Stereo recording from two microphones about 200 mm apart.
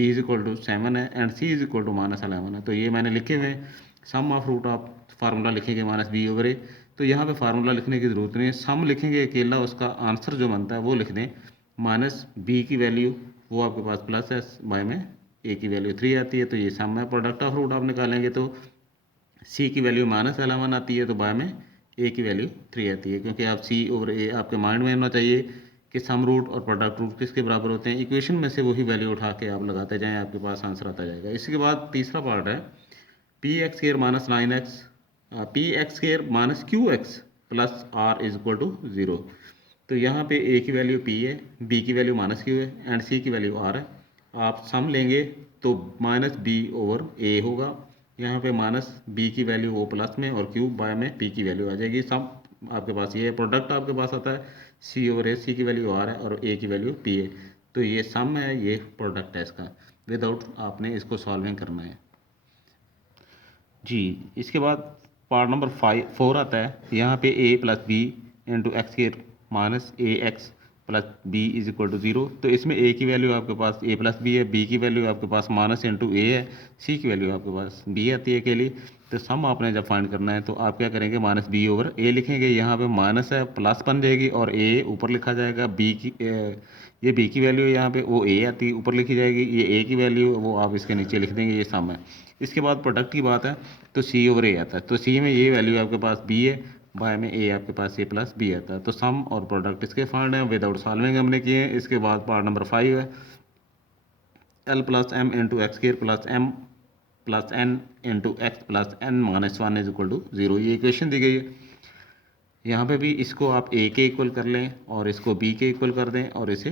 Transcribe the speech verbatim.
b is equal to seven है and c is equal to minus eleven है। तो ये मैंने लिखे हुए सम ऑफ रूट ऑफ फार्मूला लिखेंगे माइनस बी ओवर ए। तो यहाँ पे फार्मूला लिखने की ज़रूरत नहीं है, सम लिखेंगे अकेला, उसका आंसर जो बनता है वो लिख दें माइनस बी की वैल्यू वो आपके पास प्लस है, बाय में ए की वैल्यू थ्री आती है, तो ये सम है। प्रोडक्ट ऑफ रूट आप निकालेंगे तो सी की वैल्यू माइनस अलेवन आती है, तो बाय में ए की वैल्यू थ्री आती है, क्योंकि आप सी ओवर ए आपके माइंड में होना चाहिए कि सम रूट और प्रोडक्ट रूट किसके बराबर होते हैं। इक्वेशन में से वही वैल्यू उठा के आप लगाते जाएँ, आपके पास आंसर आता जाएगा। इसके बाद तीसरा पार्ट है P x square minus nine x P x square minus Q x plus are is equal to zero. तो यहाँ पे ए की वैल्यू पी है, बी की वैल्यू माइनस क्यू है एंड सी की वैल्यू आर है। आप सम लेंगे तो माइनस बी ओवर ए होगा, यहाँ पे माइनस बी की वैल्यू वो प्लस में और क्यू बाय में पी की वैल्यू आ जाएगी। सम आपके पास ये है, प्रोडक्ट आपके पास आता है सी ओवर ए, सी की वैल्यू आर है और ए की वैल्यू पी है। तो ये सम है, ये प्रोडक्ट है इसका, विदाउट आपने इसको सॉल्विंग करना है जी। इसके बाद पार्ट नंबर फाइव फोर आता है, यहाँ पे ए plus B into x square minus A x plus B is equal to zero. तो इसमें ए की वैल्यू आपके पास ए प्लस बी है, बी की वैल्यू आपके पास माइनस इंटू ए है, सी की वैल्यू आपके पास बी आती है अकेली। तो सम आपने जब फाइंड करना है तो आप क्या करेंगे, माइनस बी ओवर ए लिखेंगे, यहाँ पे माइनस है प्लस बन जाएगी और ए ऊपर लिखा जाएगा। बी की ये बी की वैल्यू है, यहाँ पे वो ए आती है ऊपर लिखी जाएगी, ये ए की वैल्यू वो आप इसके नीचे लिख देंगे, ये सम है। इसके बाद प्रोडक्ट की बात है तो सी ओवर ए आता है, तो सी में ये वैल्यू आपके पास बी है, बाय में ए आपके पास ए प्लस बी आता है। तो सम और प्रोडक्ट इसके फाइंड हैं, विदाउट सॉल्विंग हमने किए हैं। इसके बाद पार्ट नंबर फाइव है L plus M into x square plus M plus N into x plus N minus one is equal to zero. ये इक्वेशन दी गई है, यहाँ पे भी इसको आप ए के इक्वल कर लें और इसको बी के इक्वल कर दें और इसे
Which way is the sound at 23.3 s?
50° right (ahead or behind).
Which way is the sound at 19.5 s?
50° right (ahead or behind).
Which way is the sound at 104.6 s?
50° right (ahead or behind).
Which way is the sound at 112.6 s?
50° right (ahead or behind).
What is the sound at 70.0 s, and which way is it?
A man's voice, 45° right (ahead or behind).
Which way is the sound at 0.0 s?
50° right (ahead or behind).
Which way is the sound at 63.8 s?
35° right (ahead or behind).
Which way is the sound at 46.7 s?
50° right (ahead or behind).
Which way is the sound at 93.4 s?
50° right (ahead or behind).